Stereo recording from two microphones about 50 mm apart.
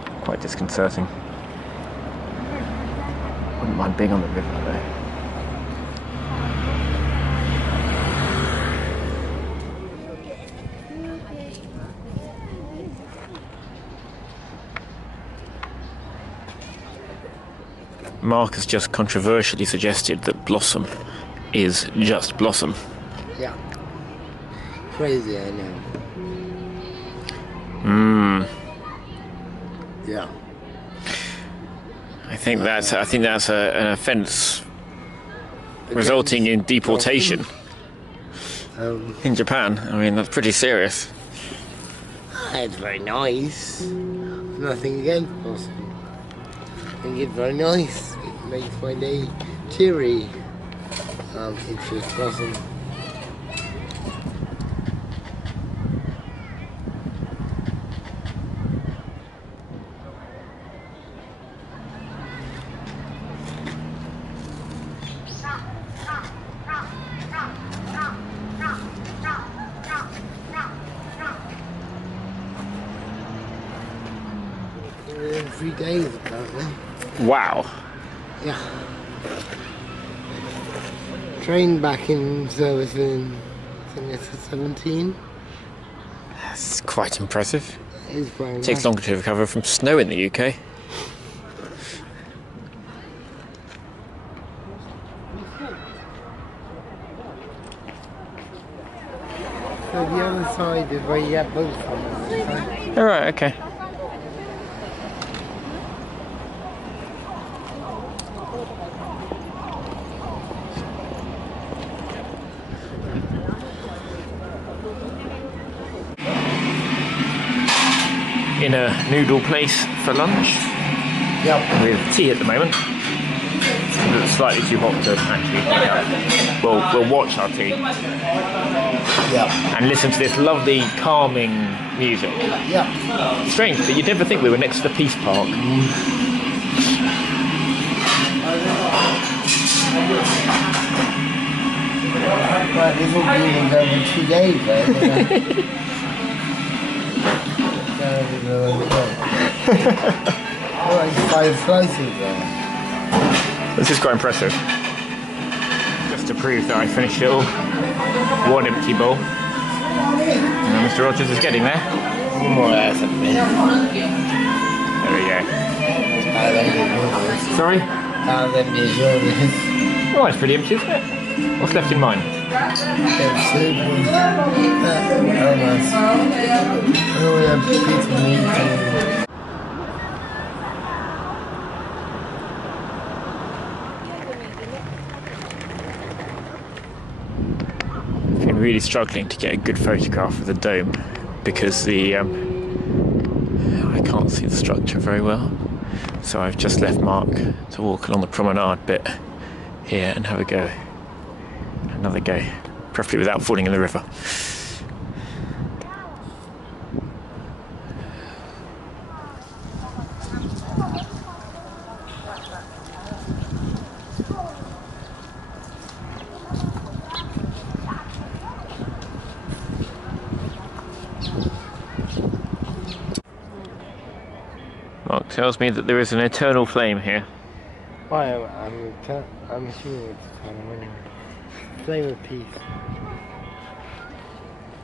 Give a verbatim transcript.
Quite disconcerting. Wouldn't mind being on the river though. Mark has just controversially suggested that Blossom is just Blossom. Yeah. Crazy, I know. Hmm. Yeah. I think that's I think that's a, an offence resulting in deportation um, in Japan. I mean, that's pretty serious. It's very nice. Nothing against Blossom. I think it's very nice. It makes my day cheery. Um, it's just Blossom. Three days apparently. Wow. Yeah. Train back in service in, I think it's seventeen. That's quite impressive. It is quite impressive. Takes longer to recover from snow in the U K. So the other side is where you have both from. All right. Okay. In a noodle place for lunch. Yep. With tea at the moment. It's slightly too hot to actually pick up. We'll, we'll watch our tea. Yep. And listen to this lovely, calming music. Yep. Strange, but you'd never think we were next to the Peace Park. Mm. But this will be over two days, right? Like five slices there. This is quite impressive. Just to prove that I finished it all. One empty bowl. And Mister Rogers is getting there. More or less, I think. There we go. Sorry? How empty is yours? Oh, it's pretty empty, isn't it? What's left in mine? I've been really struggling to get a good photograph of the dome because the um, I can't see the structure very well, so I've just left Mark to walk along the promenade bit here and have a go. Another go, preferably without falling in the river. Mark tells me that there is an eternal flame here. Well, I'm, I'm, I'm sure it's eternal anyway. Flame of peace.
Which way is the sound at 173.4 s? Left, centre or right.
Centre.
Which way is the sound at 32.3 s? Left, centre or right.
Centre.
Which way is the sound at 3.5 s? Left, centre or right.
Centre.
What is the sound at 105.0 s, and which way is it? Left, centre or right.
Vehicle, right.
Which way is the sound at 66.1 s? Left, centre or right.
Centre.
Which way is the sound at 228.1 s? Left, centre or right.
Left.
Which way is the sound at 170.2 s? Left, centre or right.
Left.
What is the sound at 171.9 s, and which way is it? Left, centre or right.
Speech, centre.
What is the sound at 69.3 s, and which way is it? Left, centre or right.
Bow-wow, centre.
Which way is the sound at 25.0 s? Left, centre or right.
Centre.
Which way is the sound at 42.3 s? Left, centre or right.
Centre.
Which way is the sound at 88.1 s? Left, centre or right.
Centre.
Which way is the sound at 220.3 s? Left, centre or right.
Left.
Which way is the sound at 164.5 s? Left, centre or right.
Centre.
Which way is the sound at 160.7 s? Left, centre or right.
Centre.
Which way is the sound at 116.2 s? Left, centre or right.
Centre.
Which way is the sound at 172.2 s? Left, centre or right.
Centre.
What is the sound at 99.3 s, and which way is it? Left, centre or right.
Speech, left.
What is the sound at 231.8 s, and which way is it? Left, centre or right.
Speech, left.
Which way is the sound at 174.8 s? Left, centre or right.
Left.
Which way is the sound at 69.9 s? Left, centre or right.
Centre.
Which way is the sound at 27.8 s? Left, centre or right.
Centre.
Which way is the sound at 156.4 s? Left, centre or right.
Centre.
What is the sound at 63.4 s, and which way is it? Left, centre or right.
Vehicle, centre.